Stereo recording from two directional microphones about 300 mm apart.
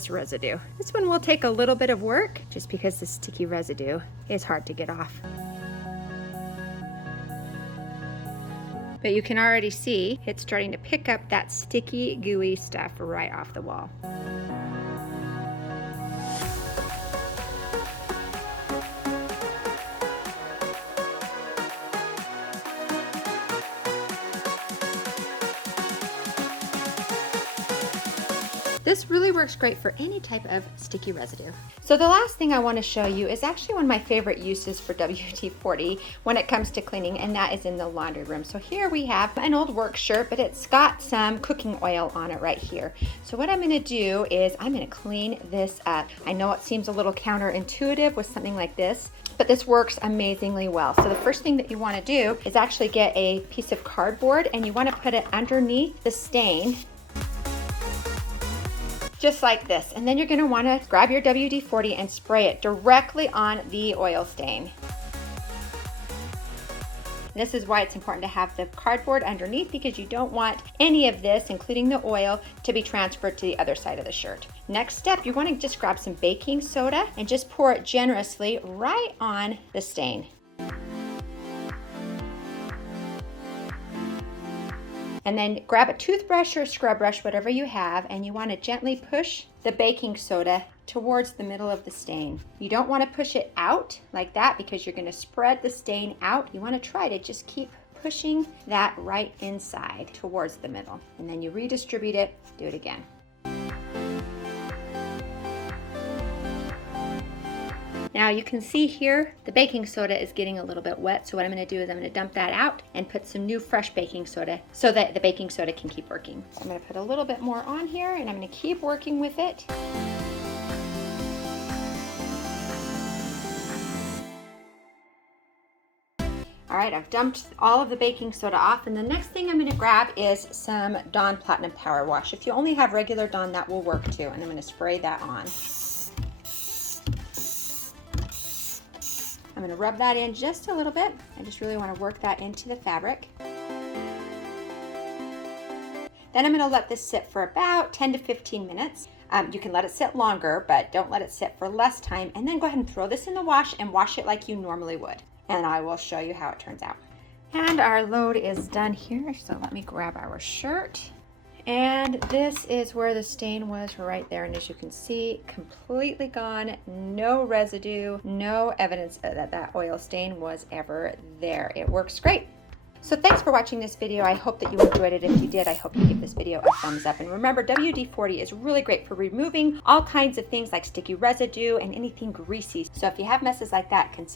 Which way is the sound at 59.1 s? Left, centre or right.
Centre.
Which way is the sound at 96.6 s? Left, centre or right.
Centre.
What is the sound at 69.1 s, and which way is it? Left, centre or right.
Speech, centre.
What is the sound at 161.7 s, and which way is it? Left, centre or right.
A woman's voice, centre.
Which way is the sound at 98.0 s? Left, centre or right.
Centre.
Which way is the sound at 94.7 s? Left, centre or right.
Centre.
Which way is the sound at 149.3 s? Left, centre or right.
Centre.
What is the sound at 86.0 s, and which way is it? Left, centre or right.
Speech, centre.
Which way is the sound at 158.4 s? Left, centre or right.
Centre.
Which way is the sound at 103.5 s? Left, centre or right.
Centre.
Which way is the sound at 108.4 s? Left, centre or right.
Centre.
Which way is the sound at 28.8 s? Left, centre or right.
Centre.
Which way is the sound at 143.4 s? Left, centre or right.
Centre.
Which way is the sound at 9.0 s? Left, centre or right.
Centre.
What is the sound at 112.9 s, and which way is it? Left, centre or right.
A woman's voice, centre.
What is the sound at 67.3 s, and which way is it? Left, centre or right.
Speech, centre.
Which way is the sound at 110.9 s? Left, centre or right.
Left.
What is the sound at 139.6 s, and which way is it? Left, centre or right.
A woman's voice, centre.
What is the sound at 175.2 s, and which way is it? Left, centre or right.
A woman's voice, centre.